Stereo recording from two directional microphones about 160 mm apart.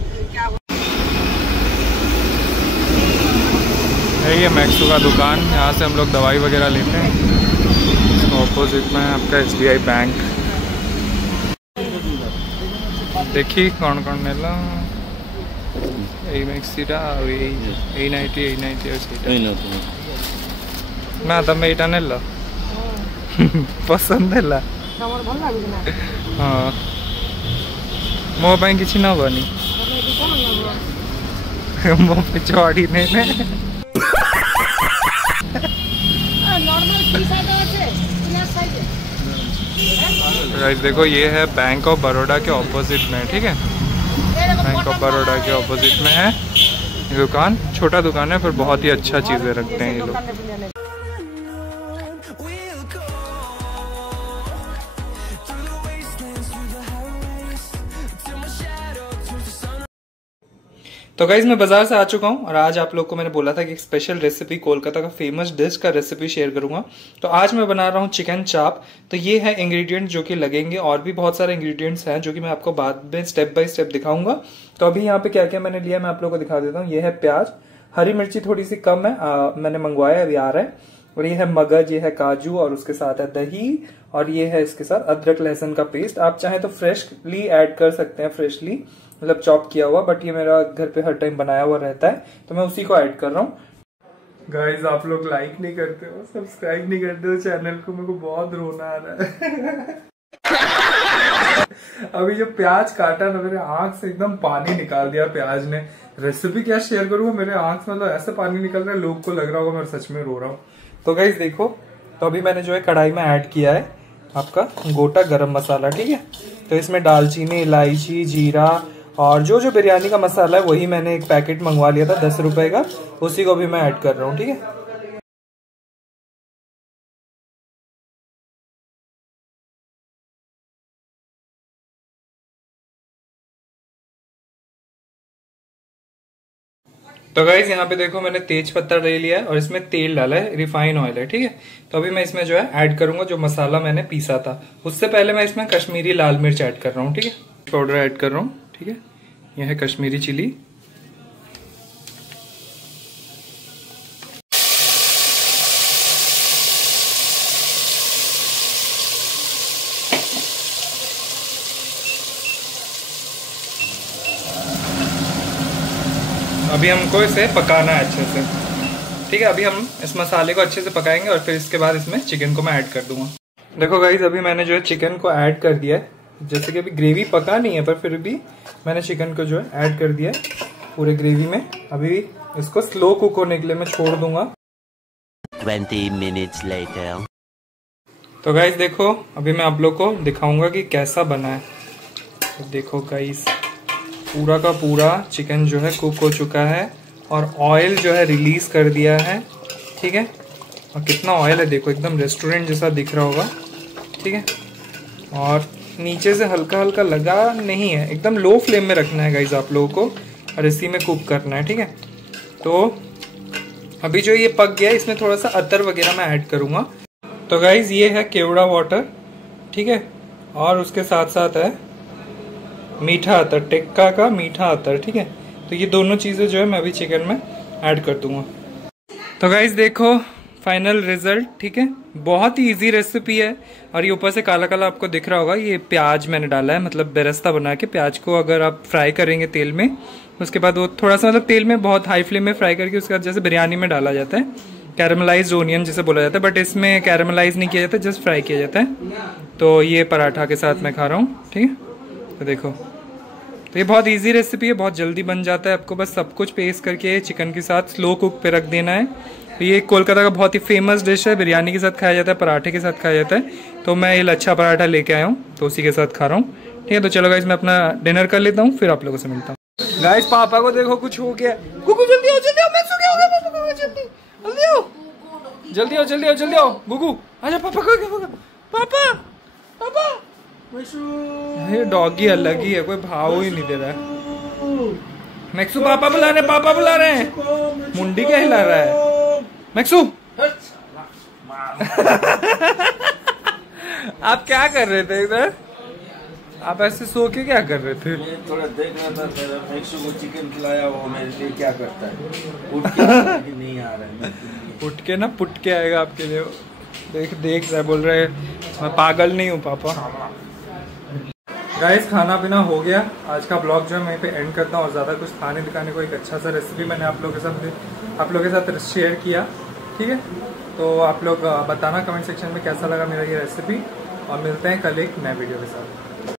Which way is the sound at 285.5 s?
5° right (ahead or behind).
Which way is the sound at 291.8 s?
10° right (ahead or behind).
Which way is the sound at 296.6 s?
10° right (ahead or behind).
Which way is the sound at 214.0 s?
5° left (ahead or behind).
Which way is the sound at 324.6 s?
20° right (ahead or behind).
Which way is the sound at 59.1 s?
Centre (ahead or behind).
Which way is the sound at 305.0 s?
5° left (ahead or behind).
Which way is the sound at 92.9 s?
15° left (ahead or behind).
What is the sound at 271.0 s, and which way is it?
A man's voice, 10° right (ahead or behind).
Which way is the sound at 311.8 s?
20° right (ahead or behind).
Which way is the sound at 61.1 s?
Centre (ahead or behind).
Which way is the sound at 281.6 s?
Centre (ahead or behind).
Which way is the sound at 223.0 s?
5° left (ahead or behind).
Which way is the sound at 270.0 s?
15° left (ahead or behind).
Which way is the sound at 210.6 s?
5° left (ahead or behind).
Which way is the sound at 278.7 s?
10° right (ahead or behind).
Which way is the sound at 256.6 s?
Centre (ahead or behind).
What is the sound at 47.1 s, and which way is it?
Speech, 5° right (ahead or behind).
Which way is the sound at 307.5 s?
Centre (ahead or behind).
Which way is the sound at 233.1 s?
Centre (ahead or behind).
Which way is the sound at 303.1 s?
15° left (ahead or behind).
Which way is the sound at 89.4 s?
15° left (ahead or behind).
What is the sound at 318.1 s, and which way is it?
Speech, 20° right (ahead or behind).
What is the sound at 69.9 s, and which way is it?
Speech, centre (ahead or behind).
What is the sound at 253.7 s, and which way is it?
A man's voice, centre (ahead or behind).